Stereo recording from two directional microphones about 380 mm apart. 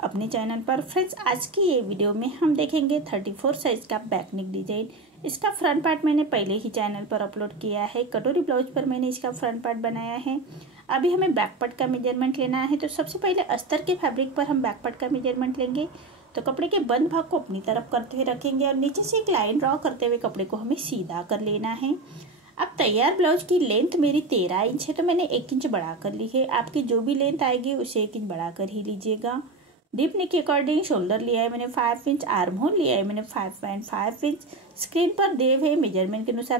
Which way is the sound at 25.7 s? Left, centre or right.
Right.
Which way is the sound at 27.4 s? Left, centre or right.
Centre.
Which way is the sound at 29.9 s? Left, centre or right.
Right.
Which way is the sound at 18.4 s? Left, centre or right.
Right.